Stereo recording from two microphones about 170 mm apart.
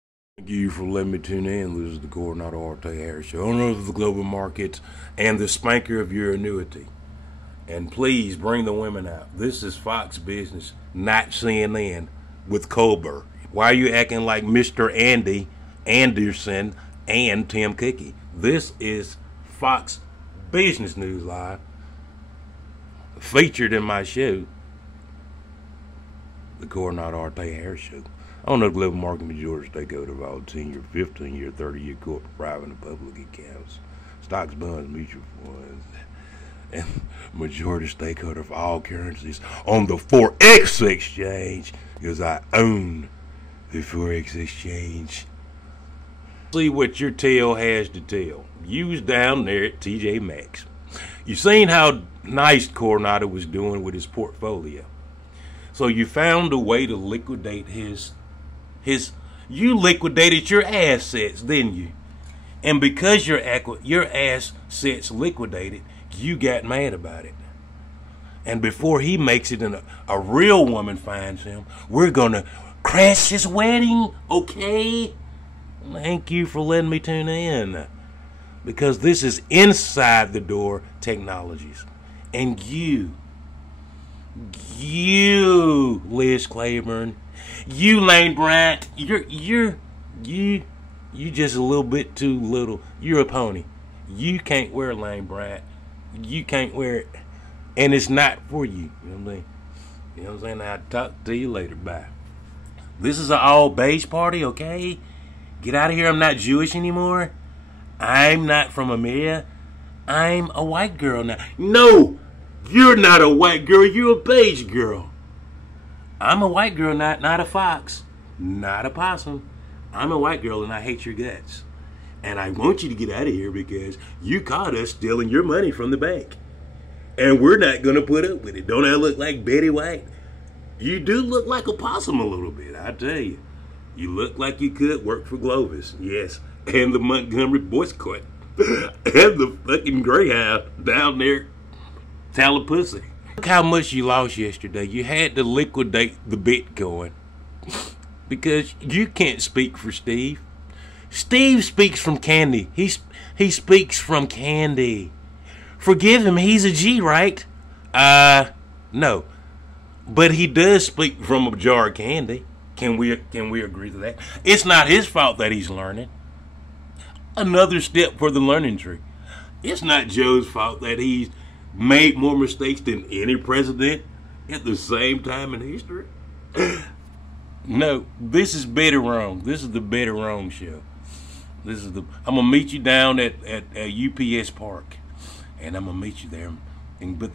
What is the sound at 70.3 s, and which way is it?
Speech, 10° left (ahead or behind).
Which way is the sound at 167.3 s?
Centre (ahead or behind).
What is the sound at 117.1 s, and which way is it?
A man's voice, 10° left (ahead or behind).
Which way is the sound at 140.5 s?
15° left (ahead or behind).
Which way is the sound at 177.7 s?
Centre (ahead or behind).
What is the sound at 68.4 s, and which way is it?
Speech, 10° left (ahead or behind).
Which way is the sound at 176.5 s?
10° left (ahead or behind).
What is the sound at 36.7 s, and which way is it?
Speech, 5° left (ahead or behind).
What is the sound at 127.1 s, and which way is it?
A man's voice, 10° left (ahead or behind).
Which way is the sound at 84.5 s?
5° left (ahead or behind).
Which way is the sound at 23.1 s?
Centre (ahead or behind).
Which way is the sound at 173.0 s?
10° left (ahead or behind).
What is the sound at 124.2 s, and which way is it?
A man's voice, 15° left (ahead or behind).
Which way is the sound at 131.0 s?
15° left (ahead or behind).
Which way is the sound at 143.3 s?
Centre (ahead or behind).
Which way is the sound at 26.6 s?
5° left (ahead or behind).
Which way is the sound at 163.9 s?
5° right (ahead or behind).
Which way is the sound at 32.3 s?
15° left (ahead or behind).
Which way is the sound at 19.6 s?
15° left (ahead or behind).